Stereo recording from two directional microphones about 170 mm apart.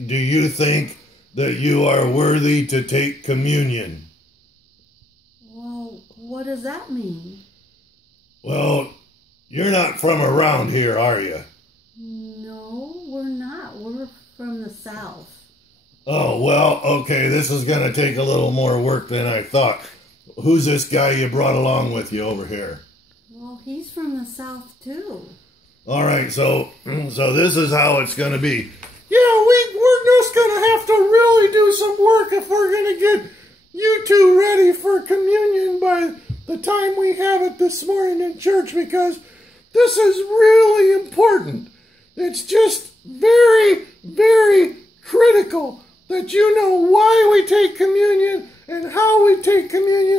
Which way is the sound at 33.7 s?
20° right (ahead or behind).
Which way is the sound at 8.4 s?
45° left (ahead or behind).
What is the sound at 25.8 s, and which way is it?
Speech, 45° left (ahead or behind).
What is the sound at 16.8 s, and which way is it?
Speech, 45° left (ahead or behind).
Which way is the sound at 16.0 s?
35° left (ahead or behind).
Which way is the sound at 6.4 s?
20° right (ahead or behind).